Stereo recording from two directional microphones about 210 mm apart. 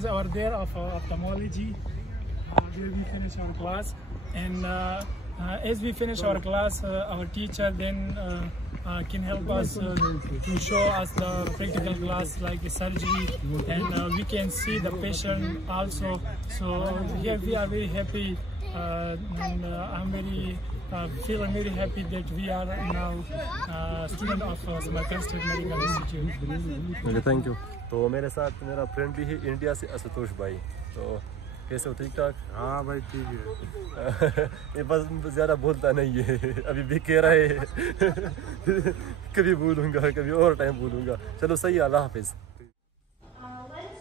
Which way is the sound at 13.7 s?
30° right (ahead or behind).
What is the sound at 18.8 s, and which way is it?
Speech, 25° right (ahead or behind).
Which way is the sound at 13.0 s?
35° left (ahead or behind).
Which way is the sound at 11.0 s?
25° right (ahead or behind).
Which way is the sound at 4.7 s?
20° right (ahead or behind).